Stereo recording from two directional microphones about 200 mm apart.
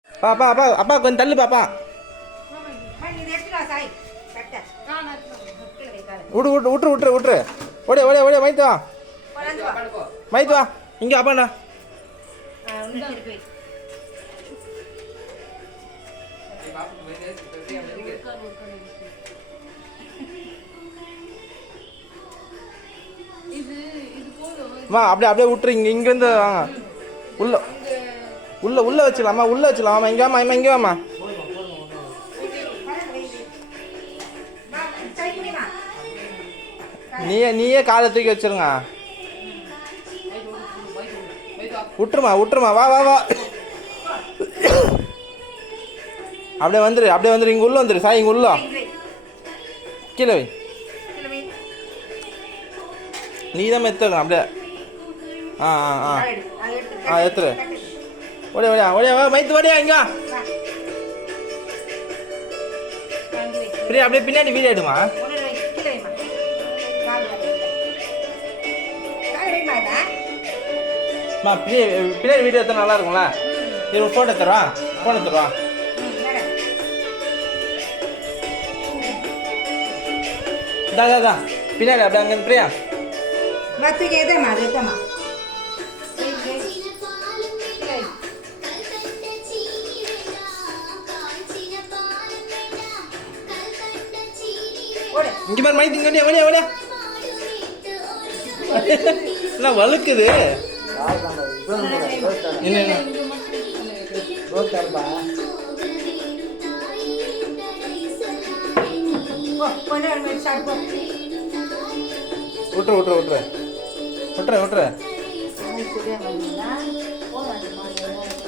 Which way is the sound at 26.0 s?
Centre (ahead or behind).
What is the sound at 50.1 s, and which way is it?
A man's voice, 25° left (ahead or behind).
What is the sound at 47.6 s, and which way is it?
A man's voice, 25° left (ahead or behind).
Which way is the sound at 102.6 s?
40° left (ahead or behind).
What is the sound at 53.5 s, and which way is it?
A man's voice, 30° left (ahead or behind).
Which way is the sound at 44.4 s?
25° left (ahead or behind).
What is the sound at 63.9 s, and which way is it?
A man's voice, 25° left (ahead or behind).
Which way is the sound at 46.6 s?
25° left (ahead or behind).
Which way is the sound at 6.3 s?
20° left (ahead or behind).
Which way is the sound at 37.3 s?
25° left (ahead or behind).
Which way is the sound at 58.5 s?
20° left (ahead or behind).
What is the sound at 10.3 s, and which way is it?
A man's voice, 25° left (ahead or behind).